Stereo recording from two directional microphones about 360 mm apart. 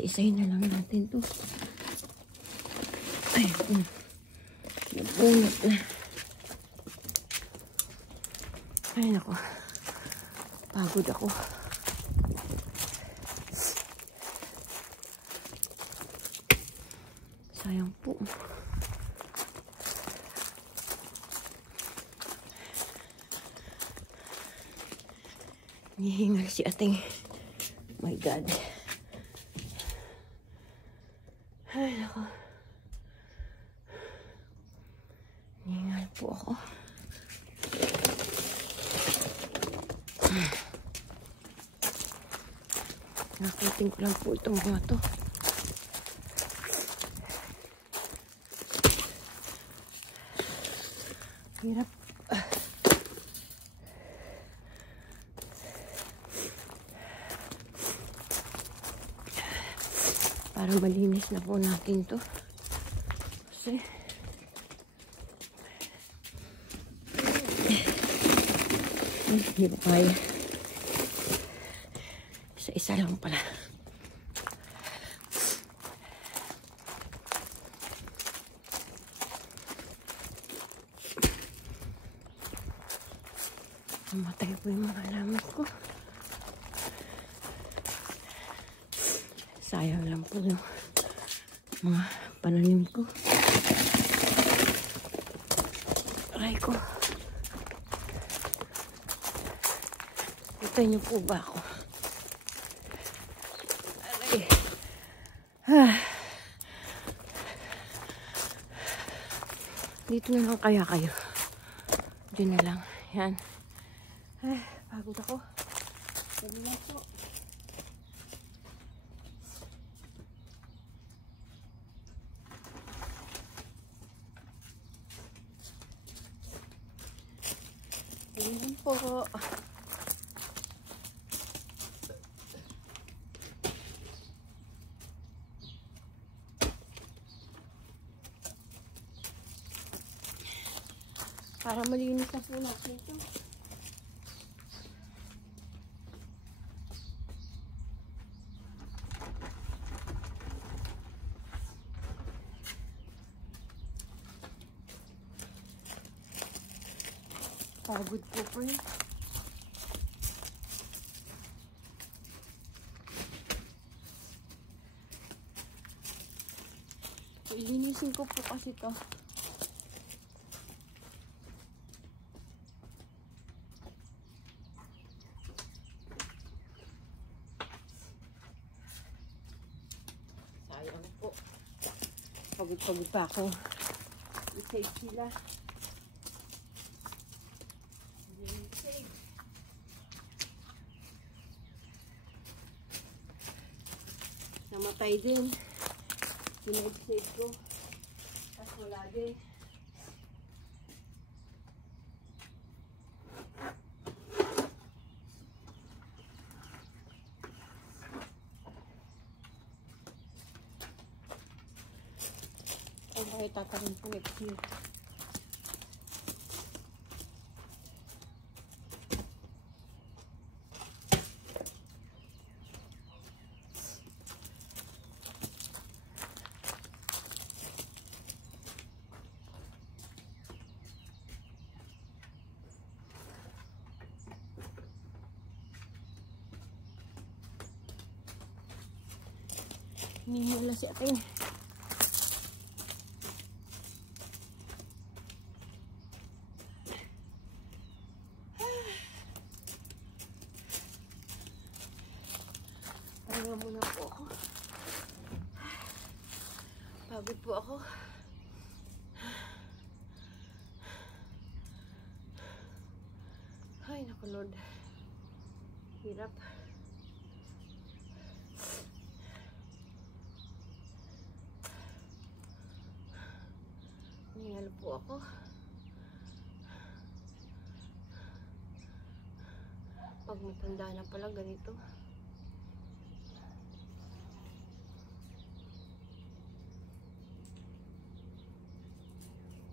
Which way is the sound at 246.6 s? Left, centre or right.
Centre.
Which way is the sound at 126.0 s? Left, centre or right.
Centre.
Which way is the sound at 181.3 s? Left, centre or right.
Left.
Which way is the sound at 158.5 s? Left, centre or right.
Centre.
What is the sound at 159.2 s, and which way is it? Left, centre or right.
Horse, centre.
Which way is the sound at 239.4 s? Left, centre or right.
Left.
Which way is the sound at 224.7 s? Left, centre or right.
Centre.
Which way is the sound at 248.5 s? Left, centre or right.
Centre.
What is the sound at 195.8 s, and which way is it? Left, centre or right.
Walk, centre.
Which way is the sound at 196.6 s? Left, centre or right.
Centre.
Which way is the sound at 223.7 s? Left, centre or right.
Right.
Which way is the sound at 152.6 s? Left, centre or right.
Centre.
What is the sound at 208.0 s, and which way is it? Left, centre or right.
Cupboard open or close, centre.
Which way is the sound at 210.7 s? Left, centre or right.
Centre.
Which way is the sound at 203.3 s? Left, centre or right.
Centre.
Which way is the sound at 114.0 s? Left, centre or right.
Centre.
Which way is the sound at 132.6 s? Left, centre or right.
Right.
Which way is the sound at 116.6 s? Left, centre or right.
Centre.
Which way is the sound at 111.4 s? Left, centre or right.
Centre.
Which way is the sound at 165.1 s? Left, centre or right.
Right.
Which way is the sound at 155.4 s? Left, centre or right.
Centre.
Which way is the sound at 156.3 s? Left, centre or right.
Left.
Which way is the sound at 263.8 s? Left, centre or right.
Centre.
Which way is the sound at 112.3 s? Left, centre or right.
Centre.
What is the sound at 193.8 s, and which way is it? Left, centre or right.
Crumpling, right.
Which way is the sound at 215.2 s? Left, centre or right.
Centre.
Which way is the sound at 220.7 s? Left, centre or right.
Centre.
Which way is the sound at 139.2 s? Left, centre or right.
Centre.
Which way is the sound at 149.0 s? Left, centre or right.
Centre.